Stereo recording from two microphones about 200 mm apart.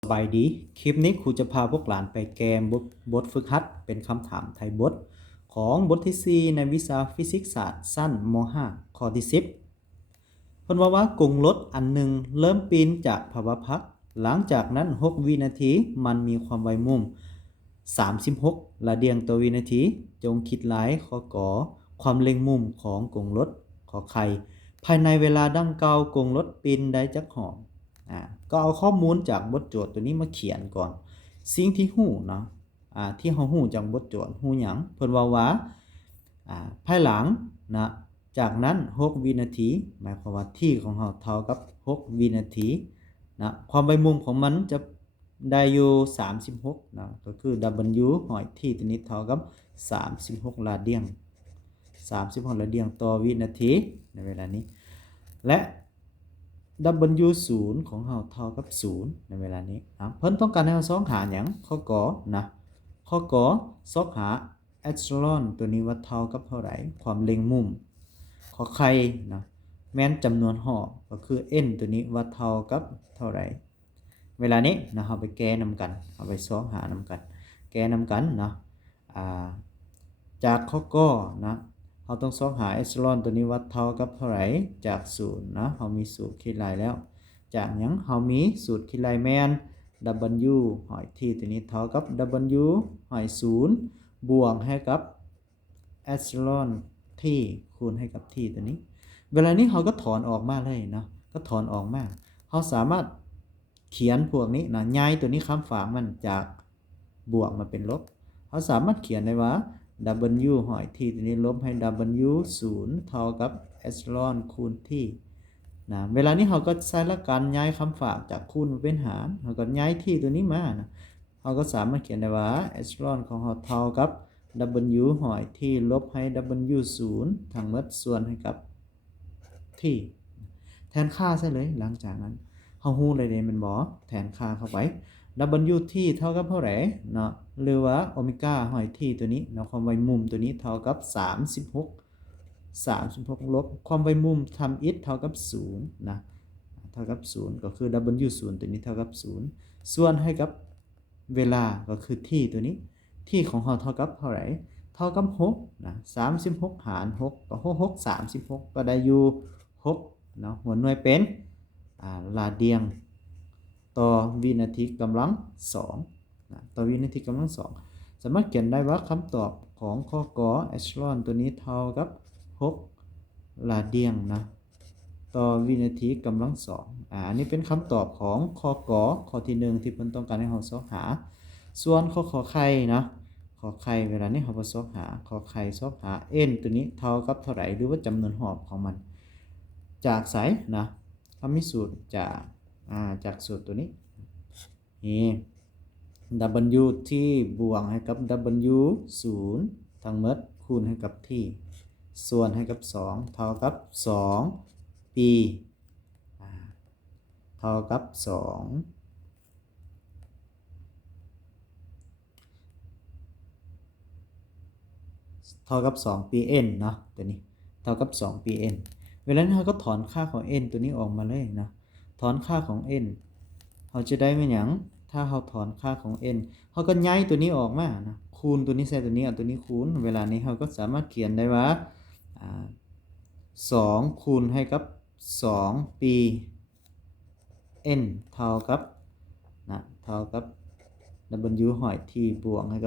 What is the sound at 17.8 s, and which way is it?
Speech, 20° left (ahead or behind).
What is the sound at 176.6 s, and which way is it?
Speech, 25° left (ahead or behind).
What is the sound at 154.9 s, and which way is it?
Speech, 20° left (ahead or behind).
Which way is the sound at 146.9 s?
20° left (ahead or behind).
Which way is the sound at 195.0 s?
25° left (ahead or behind).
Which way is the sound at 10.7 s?
20° left (ahead or behind).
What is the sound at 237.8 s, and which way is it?
Speech, 25° left (ahead or behind).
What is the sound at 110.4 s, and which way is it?
Speech, 25° left (ahead or behind).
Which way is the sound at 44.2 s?
20° left (ahead or behind).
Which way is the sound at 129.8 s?
25° left (ahead or behind).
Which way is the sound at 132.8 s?
20° left (ahead or behind).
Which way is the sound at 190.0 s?
20° left (ahead or behind).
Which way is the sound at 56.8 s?
25° left (ahead or behind).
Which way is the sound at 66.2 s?
25° left (ahead or behind).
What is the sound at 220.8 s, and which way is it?
Speech, 25° left (ahead or behind).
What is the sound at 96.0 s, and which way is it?
Speech, 20° left (ahead or behind).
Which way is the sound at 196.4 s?
25° left (ahead or behind).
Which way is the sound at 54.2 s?
25° left (ahead or behind).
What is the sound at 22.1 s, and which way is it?
Speech, 20° left (ahead or behind).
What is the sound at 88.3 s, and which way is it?
Speech, 20° left (ahead or behind).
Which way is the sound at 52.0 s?
25° left (ahead or behind).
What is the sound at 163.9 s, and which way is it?
Speech, 20° left (ahead or behind).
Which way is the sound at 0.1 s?
25° left (ahead or behind).